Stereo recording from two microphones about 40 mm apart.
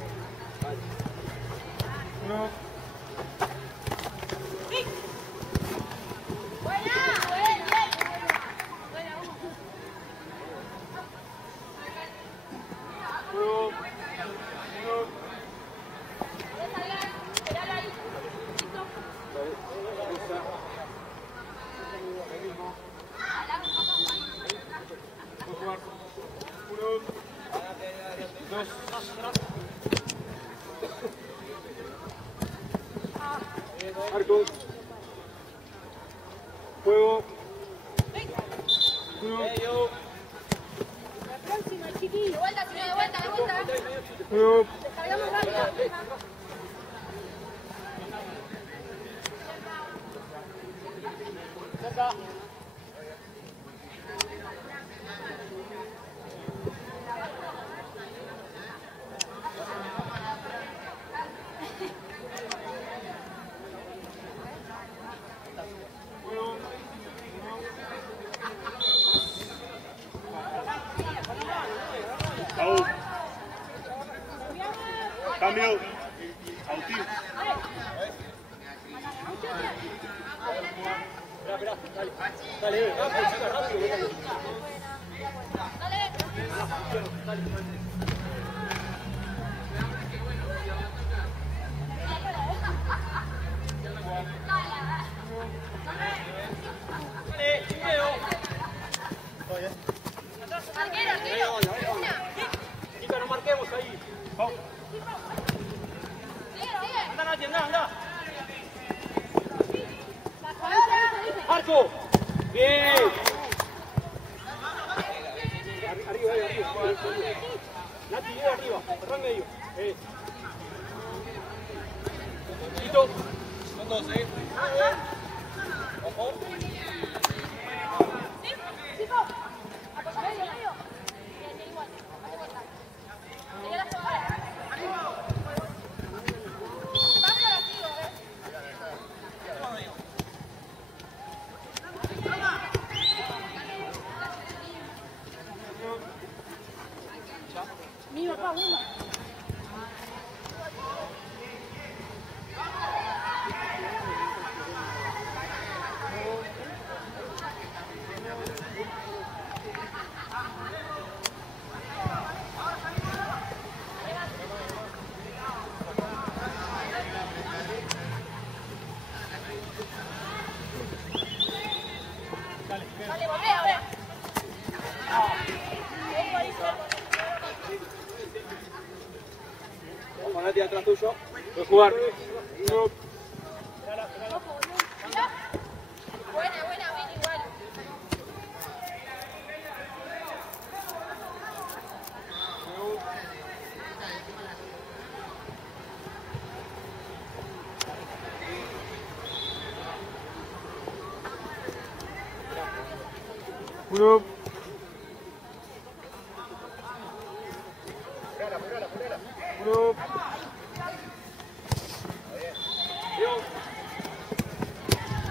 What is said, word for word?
Arco. Juego. Uno. La próxima, chiquillo. De vuelta, señor, de vuelta, de vuelta. Juego. Descargamos rápido. Cerca. Cambio. Auti. Espera, espera, dale. Dale, rápido, rápido. Dale. Dale. Dale, video. Arquero, arquero. Chica, no marquemos ahí. Vamos. Anda, anda, anda. Arco. Bien. Arriba, arriba. Nati, llega arriba. Cerrá en medio. Eh. Listo. Son dos, eh. Ojo. Mío, acá, uno. Dale, volvé, a ver. Nati atrás tuyo. Voy a jugar. No. Buena, buena, bien igual. Uno. Uno.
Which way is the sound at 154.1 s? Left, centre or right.
Right.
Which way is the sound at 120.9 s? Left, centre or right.
Left.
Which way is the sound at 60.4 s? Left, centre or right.
Centre.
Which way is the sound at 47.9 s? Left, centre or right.
Centre.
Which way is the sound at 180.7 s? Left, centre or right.
Left.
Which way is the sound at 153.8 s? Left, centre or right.
Centre.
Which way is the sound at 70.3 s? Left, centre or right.
Centre.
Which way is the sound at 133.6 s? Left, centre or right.
Centre.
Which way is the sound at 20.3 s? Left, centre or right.
Centre.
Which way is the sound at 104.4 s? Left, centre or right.
Centre.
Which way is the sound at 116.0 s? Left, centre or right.
Centre.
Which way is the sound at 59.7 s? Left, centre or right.
Centre.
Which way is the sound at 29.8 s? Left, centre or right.
Left.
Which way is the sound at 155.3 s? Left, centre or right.
Right.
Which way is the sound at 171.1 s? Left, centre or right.
Right.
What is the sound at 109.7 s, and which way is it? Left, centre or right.
Clip-clop, centre.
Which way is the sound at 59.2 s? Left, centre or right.
Right.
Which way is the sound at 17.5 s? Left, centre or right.
Centre.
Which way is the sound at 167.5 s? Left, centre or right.
Centre.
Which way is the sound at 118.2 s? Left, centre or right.
Left.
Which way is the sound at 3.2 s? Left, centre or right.
Centre.